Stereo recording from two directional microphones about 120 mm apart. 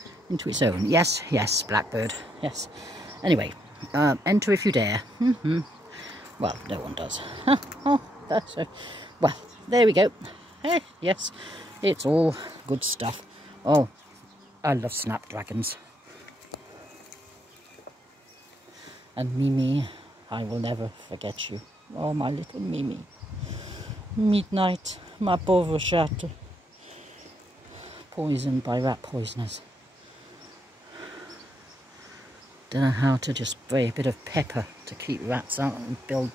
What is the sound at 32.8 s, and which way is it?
Speech, 30° right (ahead or behind).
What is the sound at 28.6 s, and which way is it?
Speech, 35° right (ahead or behind).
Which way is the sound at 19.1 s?
50° right (ahead or behind).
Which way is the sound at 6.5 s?
40° right (ahead or behind).